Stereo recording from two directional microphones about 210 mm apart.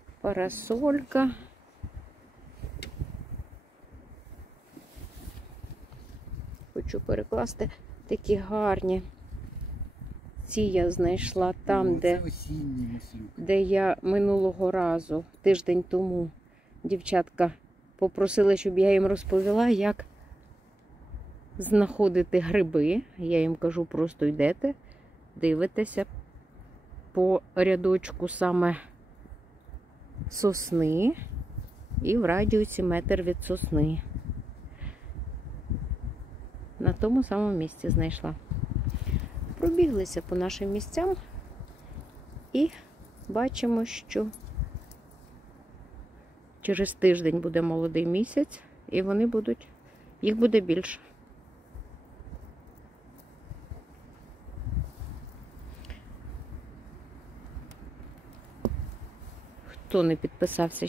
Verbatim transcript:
Парасолька. Хочу перекласти такі гарні. Ці я знайшла там, де, де я минулого разу, тиждень тому, дівчатка попросили, щоб я їм розповіла, як знаходити гриби. Я їм кажу, просто йдете, дивитеся по рядочку саме сосни і в радіусі метр від сосни. На тому самому місці знайшла. Пробіглися по нашим місцям і бачимо, що через тиждень буде молодий місяць, і вони будуть, їх буде більше. Хто не підписався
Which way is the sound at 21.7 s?
5° right (ahead or behind).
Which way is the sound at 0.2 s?
10° right (ahead or behind).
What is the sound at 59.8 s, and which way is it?
Speech, 5° right (ahead or behind).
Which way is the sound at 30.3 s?
15° right (ahead or behind).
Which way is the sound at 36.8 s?
5° right (ahead or behind).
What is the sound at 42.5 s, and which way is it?
Speech, centre (ahead or behind).